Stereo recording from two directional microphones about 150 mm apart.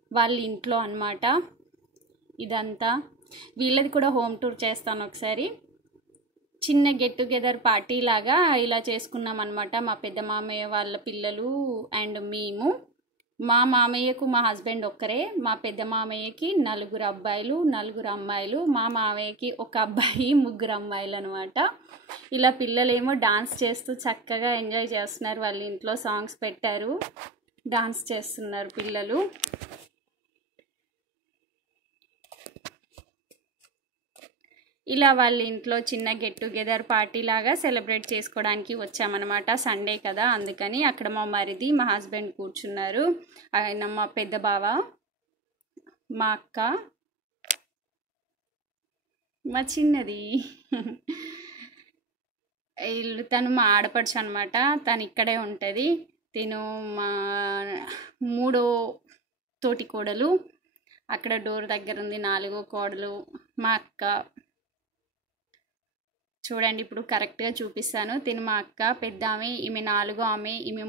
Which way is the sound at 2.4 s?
35° right (ahead or behind).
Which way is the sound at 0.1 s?
35° right (ahead or behind).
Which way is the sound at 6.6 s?
35° right (ahead or behind).